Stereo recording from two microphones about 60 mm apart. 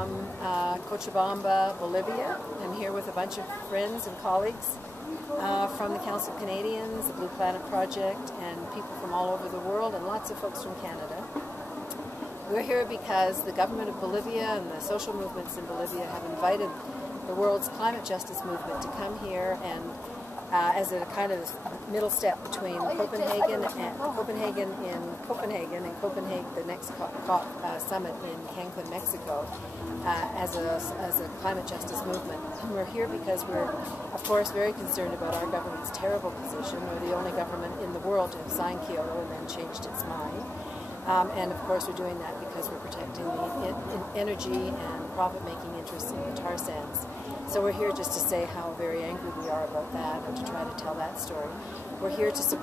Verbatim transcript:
I'm uh, Cochabamba, Bolivia. I'm here with a bunch of friends and colleagues uh, from the Council of Canadians, the Blue Planet Project, and people from all over the world, and lots of folks from Canada. We're here because the government of Bolivia and the social movements in Bolivia have invited the world's climate justice movement to come here and uh, as a kind of middle step between Copenhagen and Copenhagen in Copenhagen and Copenhagen, the next COP uh, summit in Cancun, Mexico, uh, as a as a climate justice movement. And we're here because we're, of course, very concerned about our government's terrible position. We're the only government in the world to have signed Kyoto and then changed its mind. Um, and of course we're doing that because we're protecting the in, in energy and profit-making interests in the tar sands. So we're here just to say how very angry we are about that and to try to tell that story. We're here to support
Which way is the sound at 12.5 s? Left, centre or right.
Centre.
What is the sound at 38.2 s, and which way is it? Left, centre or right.
Speech, centre.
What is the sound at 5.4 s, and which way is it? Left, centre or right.
Speech, centre.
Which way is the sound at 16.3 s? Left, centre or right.
Centre.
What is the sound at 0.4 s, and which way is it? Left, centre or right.
Speech, centre.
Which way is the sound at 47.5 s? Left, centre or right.
Centre.